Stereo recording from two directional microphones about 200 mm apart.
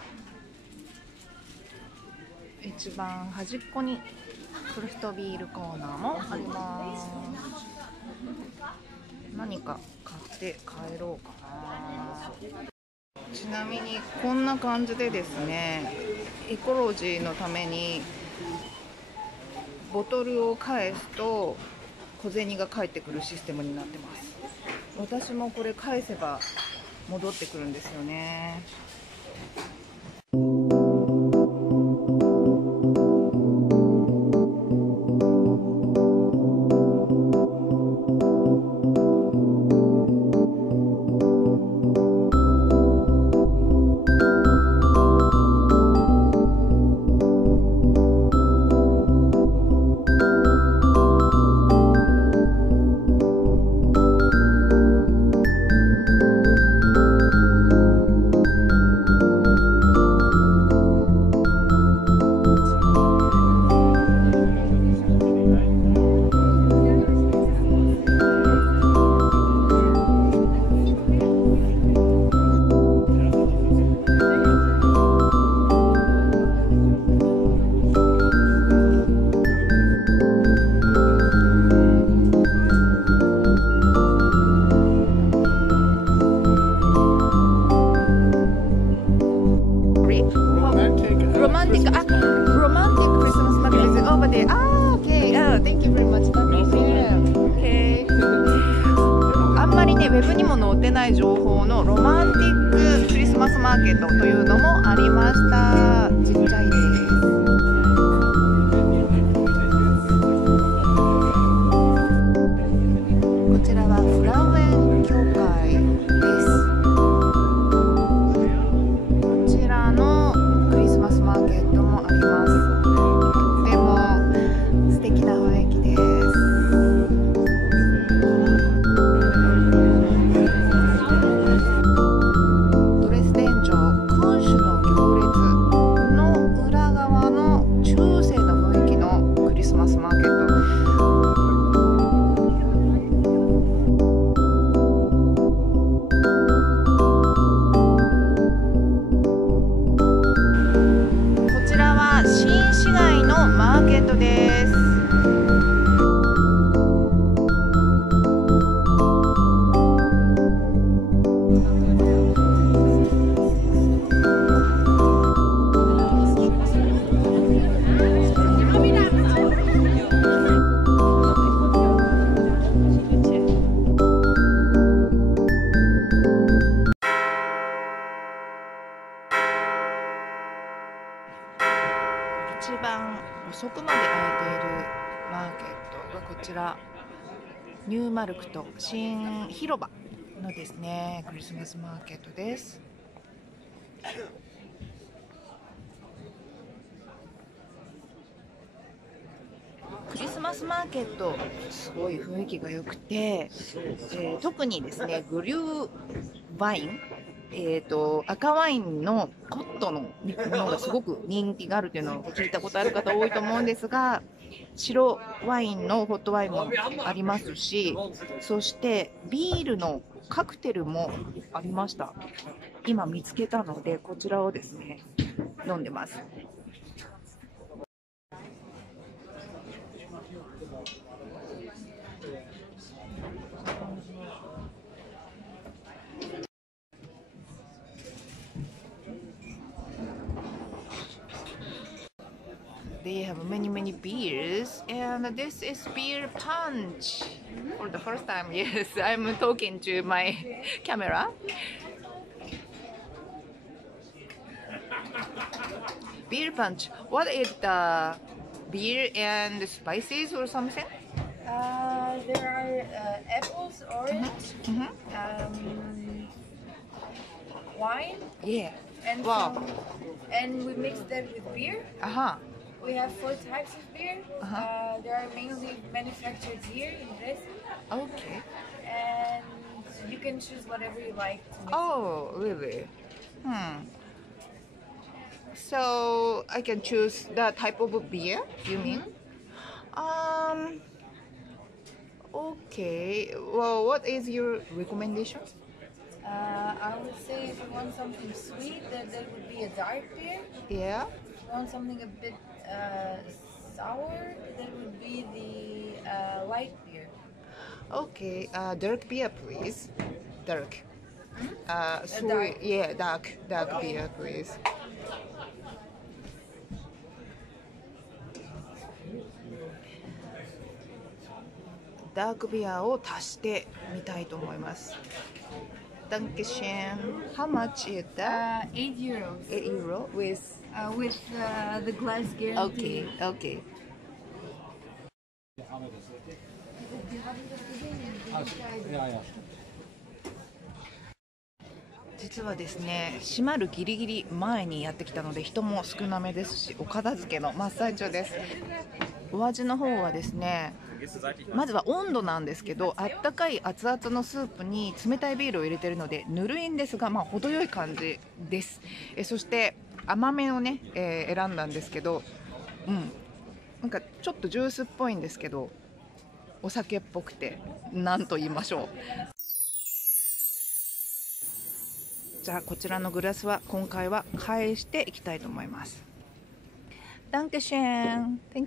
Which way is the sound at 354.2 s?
15° left (ahead or behind).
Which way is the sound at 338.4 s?
45° right (ahead or behind).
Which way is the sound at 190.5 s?
Centre (ahead or behind).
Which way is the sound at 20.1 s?
5° left (ahead or behind).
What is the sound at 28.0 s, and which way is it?
Speech, 10° left (ahead or behind).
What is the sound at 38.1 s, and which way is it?
Music, centre (ahead or behind).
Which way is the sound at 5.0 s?
10° right (ahead or behind).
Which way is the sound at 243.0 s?
Centre (ahead or behind).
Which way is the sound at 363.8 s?
Centre (ahead or behind).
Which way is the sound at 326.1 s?
Centre (ahead or behind).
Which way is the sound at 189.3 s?
Centre (ahead or behind).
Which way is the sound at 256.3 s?
5° right (ahead or behind).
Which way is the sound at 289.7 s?
Centre (ahead or behind).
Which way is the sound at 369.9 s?
Centre (ahead or behind).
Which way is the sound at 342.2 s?
Centre (ahead or behind).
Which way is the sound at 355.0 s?
Centre (ahead or behind).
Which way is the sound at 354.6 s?
Centre (ahead or behind).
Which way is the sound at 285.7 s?
Centre (ahead or behind).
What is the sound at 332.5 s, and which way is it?
Speech, 10° left (ahead or behind).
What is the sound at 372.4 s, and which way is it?
Speech, 5° left (ahead or behind).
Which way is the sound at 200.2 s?
5° left (ahead or behind).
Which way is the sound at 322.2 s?
Centre (ahead or behind).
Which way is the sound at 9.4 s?
Centre (ahead or behind).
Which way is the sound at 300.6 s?
Centre (ahead or behind).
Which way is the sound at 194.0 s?
Centre (ahead or behind).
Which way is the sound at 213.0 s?
Centre (ahead or behind).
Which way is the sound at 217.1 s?
5° right (ahead or behind).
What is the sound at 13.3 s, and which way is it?
Speech, 5° left (ahead or behind).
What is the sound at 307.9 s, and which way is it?
A woman's voice, centre (ahead or behind).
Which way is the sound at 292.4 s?
Centre (ahead or behind).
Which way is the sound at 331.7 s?
5° right (ahead or behind).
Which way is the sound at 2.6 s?
5° right (ahead or behind).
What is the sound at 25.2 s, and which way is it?
Speech, 10° left (ahead or behind).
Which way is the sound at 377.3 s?
5° left (ahead or behind).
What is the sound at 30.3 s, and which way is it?
Music, centre (ahead or behind).